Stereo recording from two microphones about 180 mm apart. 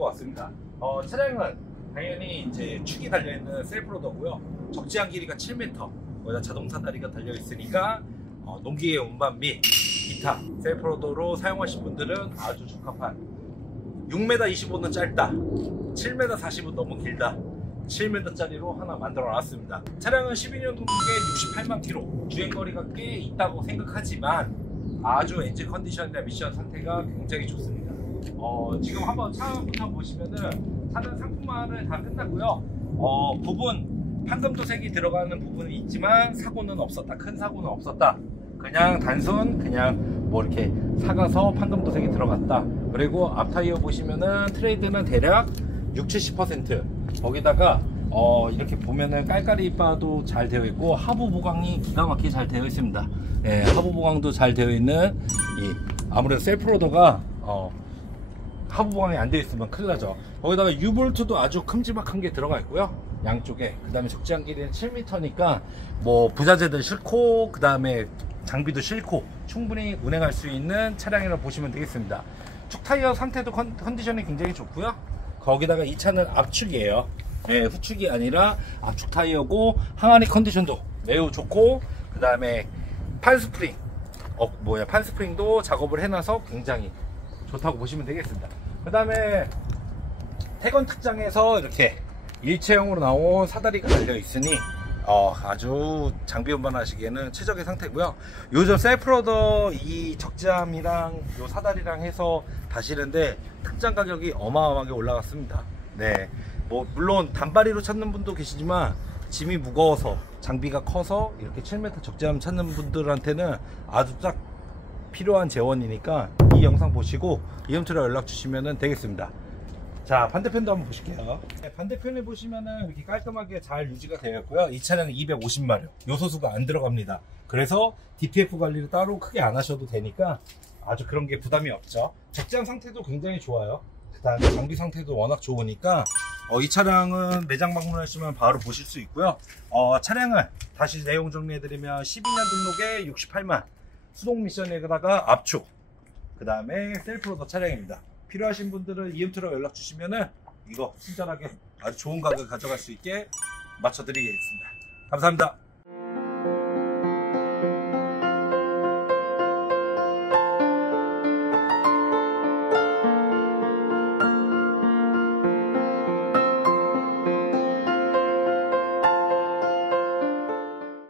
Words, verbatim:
왔습니다. 어, 차량은 당연히 이제 축이 달려있는 셀프로더고요. 적재한 길이가 칠 미터, 거기다 자동차 다리가 달려있으니까 어, 농기계 운반 및 기타 셀프로더로 사용하신 분들은 아주 적합한 육 미터 이십오는 짧다, 칠 미터 사십은 너무 길다, 칠 미터짜리로 하나 만들어 놨습니다. 차량은 십이 년 도로에 육십팔만 킬로미터, 주행거리가 꽤 있다고 생각하지만 아주 엔진 컨디션이나 미션 상태가 굉장히 좋습니다. 어, 지금 한번 차부터 보시면은 차는 상품화를 다 끝났고요. 어, 부분 판금도색이 들어가는 부분이 있지만 사고는 없었다, 큰 사고는 없었다. 그냥 단순 그냥 뭐 이렇게 사가서 판금도색이 들어갔다. 그리고 앞타이어 보시면은 트레이드는 대략 육십, 칠십 퍼센트, 거기다가 어 이렇게 보면은 깔깔이 바도 잘 되어 있고 하부 보강이 기가 막히게 잘 되어 있습니다. 예, 하부 보강도 잘 되어 있는 이 아무래도 셀프로더가 어 하부 보강이 안 되어 있으면 큰일 나죠. 거기다가 유볼트도 아주 큼지막한 게 들어가 있고요, 양쪽에. 그 다음에 적재한 길이는 칠 미터니까 뭐 부자재들 싣고 그 다음에 장비도 싣고 충분히 운행할 수 있는 차량이라고 보시면 되겠습니다. 축 타이어 상태도 컨, 컨디션이 굉장히 좋고요. 거기다가 이 차는 앞축이에요. 네, 후축이 아니라 앞축 타이어고 항아리 컨디션도 매우 좋고, 그 다음에 판스프링 어 뭐야 판스프링도 작업을 해놔서 굉장히 좋다고 보시면 되겠습니다. 그 다음에 태건 특장에서 이렇게 일체형으로 나온 사다리가 달려 있으니 어, 아주 장비 운반하시기에는 최적의 상태고요. 요즘 셀프로더 이 적재함이랑 요 사다리랑 해서 다시는데 특장 가격이 어마어마하게 올라갔습니다. 네, 뭐 물론 단발이로 찾는 분도 계시지만 짐이 무거워서 장비가 커서 이렇게 칠 미터 적재함 찾는 분들한테는 아주 딱 필요한 재원이니까 이 영상 보시고 이음트로 연락 주시면 되겠습니다. 자, 반대편도 한번 보실게요. 네, 반대편에 보시면은 이렇게 깔끔하게 잘 유지가 되어 있고요. 이 차량은 이백오십 마력, 요소수가 안 들어갑니다. 그래서 디피에프 관리를 따로 크게 안 하셔도 되니까 아주 그런 게 부담이 없죠. 적재함 상태도 굉장히 좋아요. 그 다음에 장비 상태도 워낙 좋으니까 어, 이 차량은 매장 방문하시면 바로 보실 수 있고요. 어, 차량은 다시 내용 정리해드리면 십이 년 등록에 육십팔만, 수동 미션에다가 압축, 그 다음에 셀프로더 차량입니다. 필요하신 분들은 이음트로 연락 주시면은 이거 친절하게 아주 좋은 가격 가져갈 수 있게 맞춰 드리겠습니다. 감사합니다.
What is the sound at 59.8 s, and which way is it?
Speech, 25° right (ahead or behind).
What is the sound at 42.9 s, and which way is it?
Speech, centre (ahead or behind).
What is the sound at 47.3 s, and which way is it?
Speech, 55° right (ahead or behind).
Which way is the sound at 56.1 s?
35° right (ahead or behind).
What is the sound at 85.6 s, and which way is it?
A man's voice, 10° right (ahead or behind).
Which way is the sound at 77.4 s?
30° right (ahead or behind).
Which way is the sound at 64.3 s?
30° right (ahead or behind).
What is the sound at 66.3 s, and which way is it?
Speech, 10° right (ahead or behind).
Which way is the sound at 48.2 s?
40° right (ahead or behind).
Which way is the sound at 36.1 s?
45° right (ahead or behind).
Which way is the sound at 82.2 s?
Centre (ahead or behind).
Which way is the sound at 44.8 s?
50° right (ahead or behind).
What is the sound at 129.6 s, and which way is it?
A man's voice, 25° left (ahead or behind).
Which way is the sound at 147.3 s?
15° left (ahead or behind).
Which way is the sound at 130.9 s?
55° left (ahead or behind).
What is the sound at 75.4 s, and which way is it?
Speech, 35° right (ahead or behind).